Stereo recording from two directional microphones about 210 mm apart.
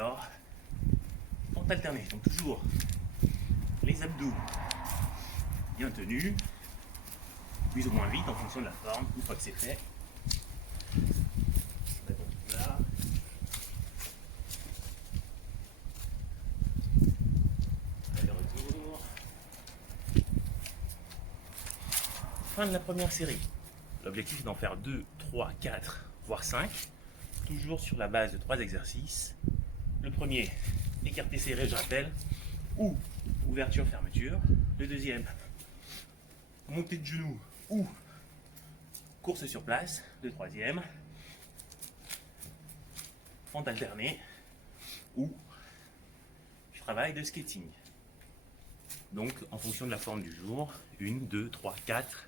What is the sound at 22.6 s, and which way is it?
Speech, 5° right (ahead or behind).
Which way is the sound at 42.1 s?
10° right (ahead or behind).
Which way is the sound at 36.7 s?
15° right (ahead or behind).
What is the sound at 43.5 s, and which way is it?
Speech, 10° right (ahead or behind).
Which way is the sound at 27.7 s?
5° right (ahead or behind).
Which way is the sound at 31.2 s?
Centre (ahead or behind).